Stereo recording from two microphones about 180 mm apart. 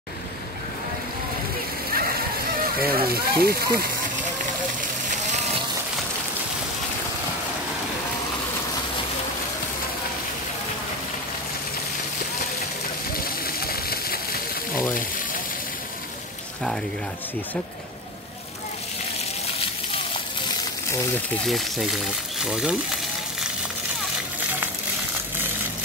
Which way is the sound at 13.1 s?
55° left (ahead or behind).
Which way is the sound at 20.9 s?
10° left (ahead or behind).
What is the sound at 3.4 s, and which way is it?
Speech, 60° right (ahead or behind).